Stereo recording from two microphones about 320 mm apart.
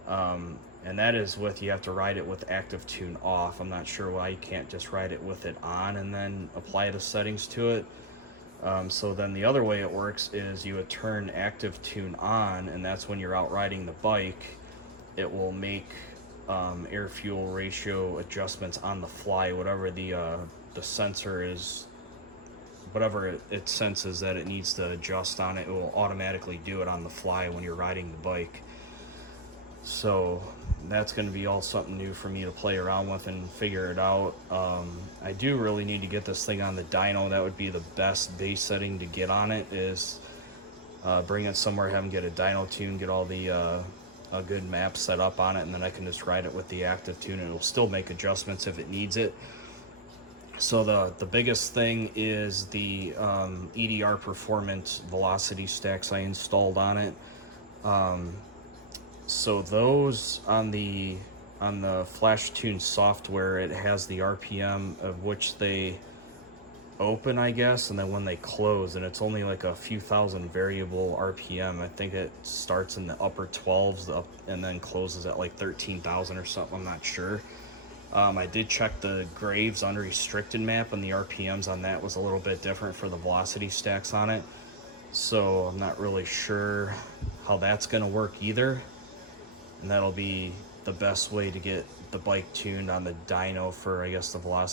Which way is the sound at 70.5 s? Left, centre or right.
Right.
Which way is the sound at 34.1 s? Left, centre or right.
Right.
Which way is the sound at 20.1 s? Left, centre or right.
Right.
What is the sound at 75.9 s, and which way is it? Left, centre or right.
Speech, right.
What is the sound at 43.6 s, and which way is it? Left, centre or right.
Speech, right.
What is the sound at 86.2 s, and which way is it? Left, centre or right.
Speech, centre.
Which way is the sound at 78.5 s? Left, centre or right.
Centre.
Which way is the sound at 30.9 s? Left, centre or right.
Centre.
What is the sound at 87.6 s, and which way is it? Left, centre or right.
Speech, centre.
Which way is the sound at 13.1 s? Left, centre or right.
Right.